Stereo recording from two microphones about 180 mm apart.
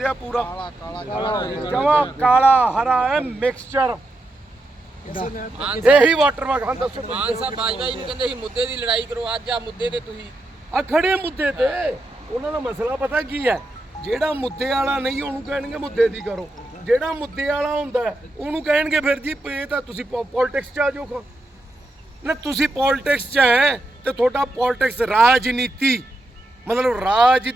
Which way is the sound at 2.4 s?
10° left (ahead or behind).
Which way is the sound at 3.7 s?
15° right (ahead or behind).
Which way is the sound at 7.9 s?
30° right (ahead or behind).